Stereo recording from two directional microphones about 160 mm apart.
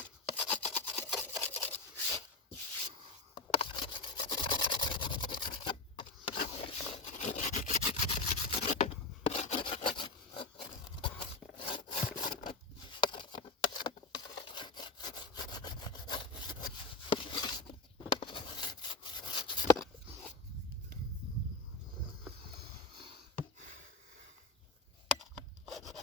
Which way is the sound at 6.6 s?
40° left (ahead or behind).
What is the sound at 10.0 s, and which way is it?
Wood, 30° left (ahead or behind).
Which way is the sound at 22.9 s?
30° right (ahead or behind).